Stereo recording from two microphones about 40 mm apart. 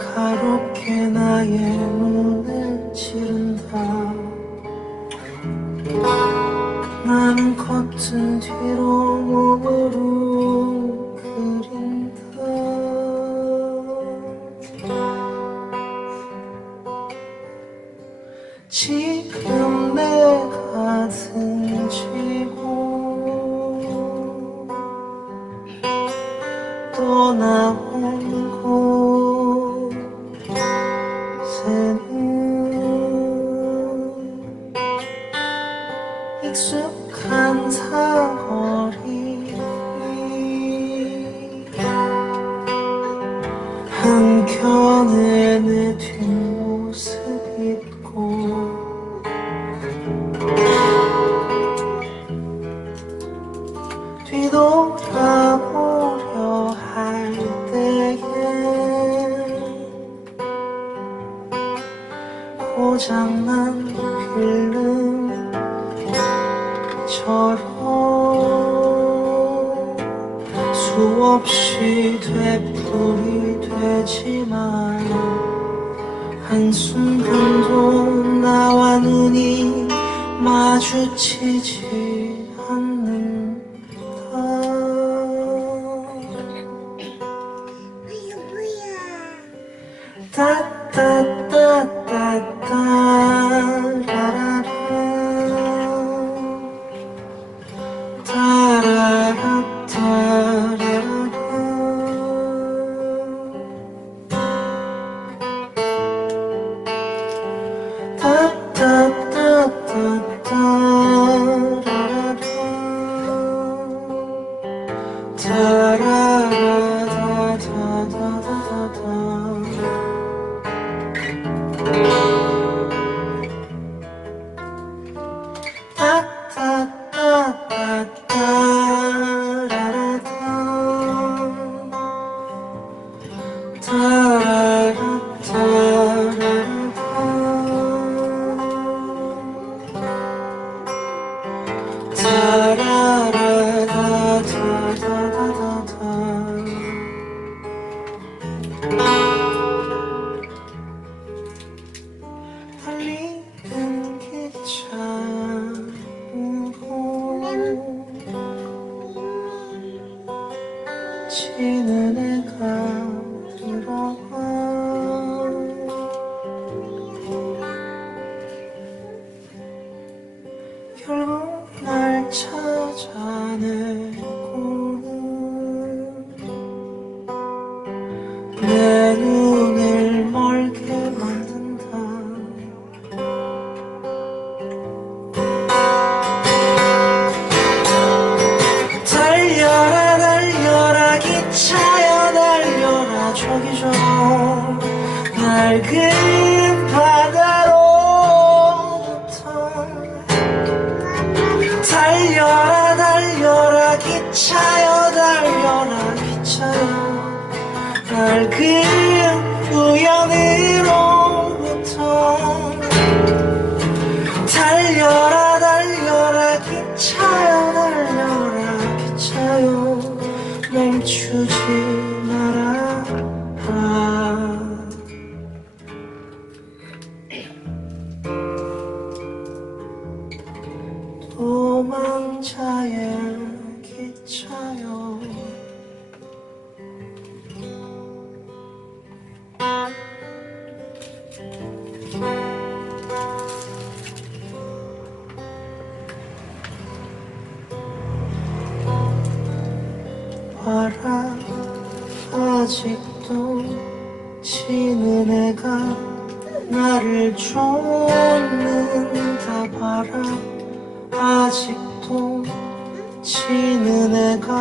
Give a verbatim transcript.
가롭게 나의 눈을 찌른다. 나는 커튼 뒤로 몸으로 그린다. 지금 내가 등지고 떠나온 곳에는 익숙한 사거리 한켠에 내 뒷모습 있고 뒤돌아보려 할 때에 고장난 필름처럼 수없이 되풀이 되지만 한순간도 나와 눈이 마주치지 않는다. 따따따따따라라라 따라라 따라라 달리는 기차 지는 애가 들어와 결국 날 찾아내고는 내 눈을 멀게 만든다. 달려라 달려라 기차여 달려라 저기 저 낡은 바다로부터 달려라 달려라 기차여 달려라 기차여 낡은 우연으로부터 달려라 달려라 기차여 달려라 기차여 멈추지 말아라. 도망자의 기차여 와라 아직도 지는 애가 나를 쫓는다. 봐라 아직도 지는 애가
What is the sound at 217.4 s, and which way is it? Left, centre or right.
Music, right.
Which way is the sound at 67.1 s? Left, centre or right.
Centre.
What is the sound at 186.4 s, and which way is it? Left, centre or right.
Music, centre.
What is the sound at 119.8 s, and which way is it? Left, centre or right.
Music, centre.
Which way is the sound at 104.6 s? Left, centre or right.
Centre.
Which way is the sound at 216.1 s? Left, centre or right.
Centre.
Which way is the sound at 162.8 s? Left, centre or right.
Centre.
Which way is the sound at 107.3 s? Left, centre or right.
Centre.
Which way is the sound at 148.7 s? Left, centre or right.
Centre.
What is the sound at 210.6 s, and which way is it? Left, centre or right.
Music, centre.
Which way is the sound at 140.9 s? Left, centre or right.
Centre.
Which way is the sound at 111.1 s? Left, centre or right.
Centre.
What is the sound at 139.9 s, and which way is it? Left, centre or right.
Guitar, centre.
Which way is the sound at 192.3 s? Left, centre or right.
Centre.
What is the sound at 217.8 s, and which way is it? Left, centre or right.
Music, centre.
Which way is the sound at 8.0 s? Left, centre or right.
Centre.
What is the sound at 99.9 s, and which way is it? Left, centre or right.
Music, centre.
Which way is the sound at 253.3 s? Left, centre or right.
Centre.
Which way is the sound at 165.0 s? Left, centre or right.
Centre.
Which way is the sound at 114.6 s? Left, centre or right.
Centre.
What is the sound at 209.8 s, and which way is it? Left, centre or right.
Music, centre.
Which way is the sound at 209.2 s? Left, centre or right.
Centre.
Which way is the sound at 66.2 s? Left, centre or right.
Centre.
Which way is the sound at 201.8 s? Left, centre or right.
Right.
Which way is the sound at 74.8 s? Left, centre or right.
Centre.